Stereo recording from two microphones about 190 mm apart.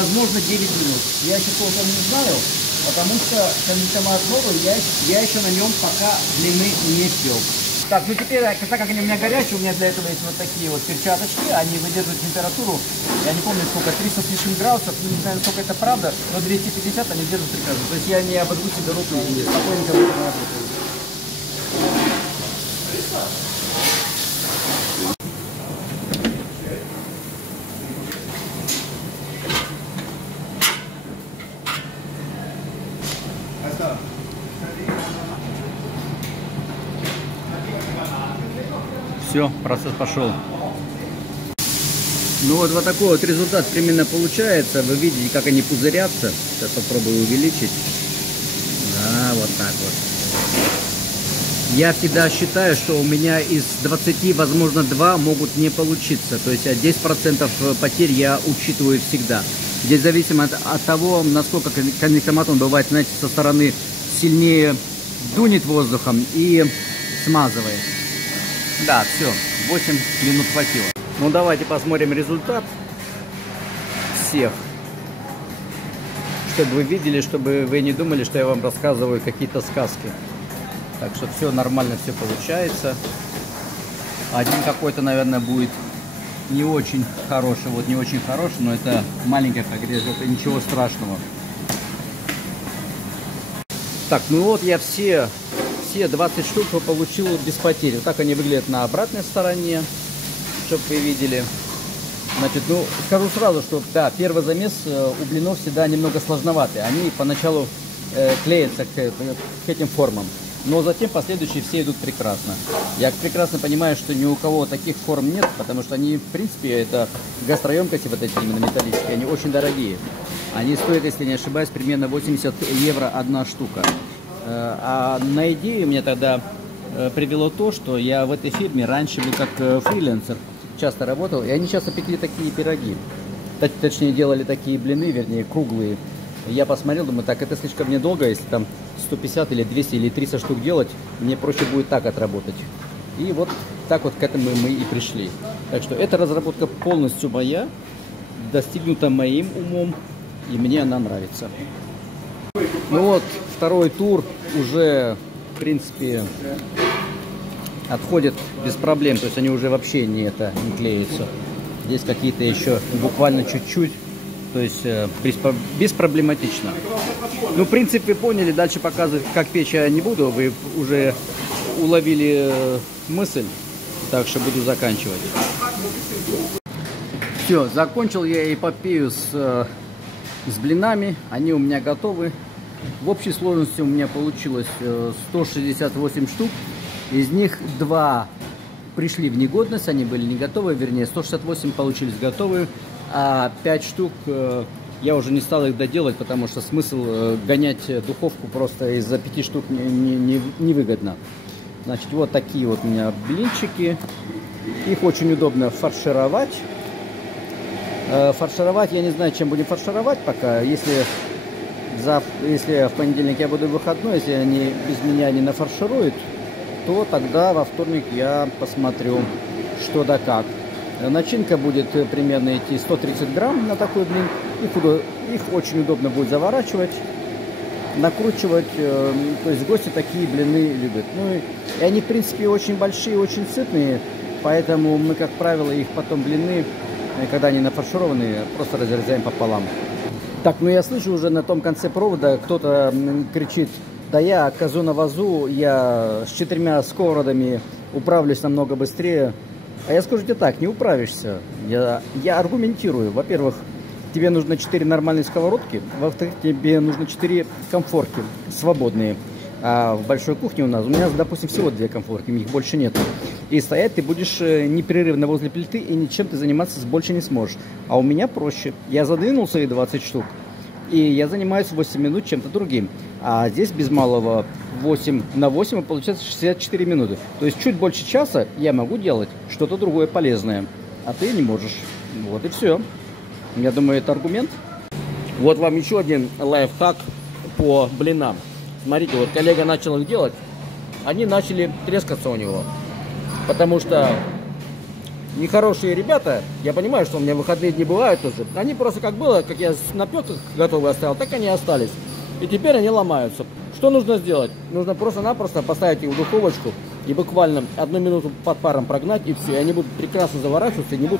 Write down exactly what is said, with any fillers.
Возможно, девять минут. Я еще толком не знаю, потому что кондиционер новый, я, я еще на нем пока длины не ввел. Так, ну теперь, так как они у меня горячие, у меня для этого есть вот такие вот перчаточки, они выдерживают температуру, я не помню сколько, триста с лишним градусов, не знаю, сколько это правда, но двести пятьдесят они держат прекрасно. То есть я не обожгу себе руку и спокойненько работаю. Все, процесс пошел. Ну вот, вот такой вот результат примерно получается. Вы видите, как они пузырятся. Сейчас попробую увеличить. Да, вот так вот. Я всегда считаю, что у меня из двадцати, возможно, два могут не получиться. То есть десять процентов потерь я учитываю всегда. Здесь зависимо от, от того, насколько конвектомат он бывает, знаете, со стороны сильнее дунет воздухом и смазывает. Да, все, восемь минут хватило. Ну давайте посмотрим результат всех, чтобы вы видели, чтобы вы не думали, что я вам рассказываю какие-то сказки. Так что все нормально, все получается. Один какой-то, наверное, будет не очень хороший, вот не очень хороший, но это маленькая погрузка, это ничего страшного. Так, ну вот я все... Все двадцать штук получил без потери. Вот так они выглядят на обратной стороне, чтобы вы видели. Значит, ну, скажу сразу, что да, первый замес у блинов всегда немного сложноватый. Они поначалу э, клеятся к, к этим формам, но затем последующие все идут прекрасно. Я прекрасно понимаю, что ни у кого таких форм нет, потому что они, в принципе, это гастроемкости вот эти именно металлические, они очень дорогие. Они стоят, если не ошибаюсь, примерно восемьдесят евро одна штука. А на идею меня тогда привело то, что я в этой фирме раньше был как фрилансер, часто работал, и они часто пекли такие пироги. Точнее, делали такие блины, вернее, круглые. Я посмотрел, думаю, так, это слишком недолго, если там сто пятьдесят или двести или триста штук делать, мне проще будет так отработать. И вот так вот к этому мы и пришли. Так что эта разработка полностью моя, достигнута моим умом, и мне она нравится. Ну вот, второй тур уже, в принципе, отходит без проблем. То есть они уже вообще не, это, не клеятся. Здесь какие-то еще буквально чуть-чуть. То есть беспроблематично. Ну, принцип вы поняли. Дальше показывать, как печь, я не буду. Вы уже уловили мысль. Так что буду заканчивать. Все, закончил я эпопею с, с блинами. Они у меня готовы. В общей сложности у меня получилось сто шестьдесят восемь штук. Из них два пришли в негодность, они были не готовы. Вернее, сто шестьдесят восемь получились готовые. А пять штук я уже не стал их доделать, потому что смысл гонять духовку просто из-за пяти штук не, не, не выгодно. Значит, вот такие вот у меня блинчики. Их очень удобно фаршировать. Фаршировать, я не знаю, чем будем фаршировать пока. Если, зав... Если в понедельник я буду выходной, если они без меня не нафаршируют, то тогда во вторник я посмотрю, что да как. Начинка будет примерно идти сто тридцать грамм на такой блин. Их, удо... Их очень удобно будет заворачивать, накручивать. То есть гости такие блины любят. Ну и они, в принципе, очень большие, очень сытные. Поэтому мы, как правило, их потом блины, когда они нафаршированы, просто разрезаем пополам. Так, ну я слышу уже на том конце провода, кто-то кричит: да я козу на вазу, я с четырьмя сковородами управлюсь намного быстрее. А я скажу тебе так, не управишься. Я, я аргументирую. Во-первых, тебе нужно четыре нормальные сковородки. Во-вторых, тебе нужно четыре комфорки свободные. А в большой кухне у нас, у меня, допустим, всего две комфорки, их больше нет. И стоять ты будешь непрерывно возле плиты, и ничем ты заниматься больше не сможешь. А у меня проще. Я задвинул свои двадцать штук, и я занимаюсь восемь минут чем-то другим. А здесь без малого восемь на восемь, получается шестьдесят четыре минуты. То есть чуть больше часа я могу делать что-то другое полезное, а ты не можешь. Вот и все. Я думаю, это аргумент. Вот вам еще один лайфхак по блинам. Смотрите, вот коллега начал их делать, они начали трескаться у него. Потому что нехорошие ребята, я понимаю, что у меня выходные дни бывают тоже, они просто как было, как я напек их готовый оставил, так они остались. И теперь они ломаются. Что нужно сделать? Нужно просто-напросто поставить их в духовочку и буквально одну минуту под паром прогнать, и все. И они будут прекрасно заворачиваться и не будут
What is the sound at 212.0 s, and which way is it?
Speech, 15° left (ahead or behind).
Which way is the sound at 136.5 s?
25° left (ahead or behind).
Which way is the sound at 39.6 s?
5° right (ahead or behind).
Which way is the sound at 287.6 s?
35° left (ahead or behind).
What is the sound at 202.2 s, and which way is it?
Speech, 20° left (ahead or behind).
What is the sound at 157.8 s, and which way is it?
Speech, 15° left (ahead or behind).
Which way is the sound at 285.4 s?
10° left (ahead or behind).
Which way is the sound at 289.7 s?
25° left (ahead or behind).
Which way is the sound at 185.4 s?
20° left (ahead or behind).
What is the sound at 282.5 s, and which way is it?
Speech, 10° left (ahead or behind).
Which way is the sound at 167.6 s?
5° left (ahead or behind).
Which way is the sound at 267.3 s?
15° left (ahead or behind).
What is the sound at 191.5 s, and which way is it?
Speech, 25° left (ahead or behind).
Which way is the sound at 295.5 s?
20° left (ahead or behind).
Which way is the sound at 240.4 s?
15° left (ahead or behind).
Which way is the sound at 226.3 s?
15° left (ahead or behind).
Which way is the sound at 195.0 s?
35° left (ahead or behind).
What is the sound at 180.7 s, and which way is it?
Speech, 5° left (ahead or behind).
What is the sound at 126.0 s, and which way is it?
A man's voice, 35° left (ahead or behind).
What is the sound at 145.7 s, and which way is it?
Speech, 30° left (ahead or behind).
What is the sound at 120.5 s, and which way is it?
Speech, 20° left (ahead or behind).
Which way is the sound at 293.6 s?
25° left (ahead or behind).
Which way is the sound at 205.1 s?
15° left (ahead or behind).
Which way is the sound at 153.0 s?
10° left (ahead or behind).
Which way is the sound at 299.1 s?
25° left (ahead or behind).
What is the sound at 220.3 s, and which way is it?
Speech, 20° left (ahead or behind).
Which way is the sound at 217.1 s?
20° left (ahead or behind).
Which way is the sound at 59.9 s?
10° left (ahead or behind).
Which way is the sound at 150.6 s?
25° left (ahead or behind).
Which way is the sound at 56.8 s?
Centre (ahead or behind).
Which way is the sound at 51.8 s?
Centre (ahead or behind).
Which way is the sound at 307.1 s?
30° left (ahead or behind).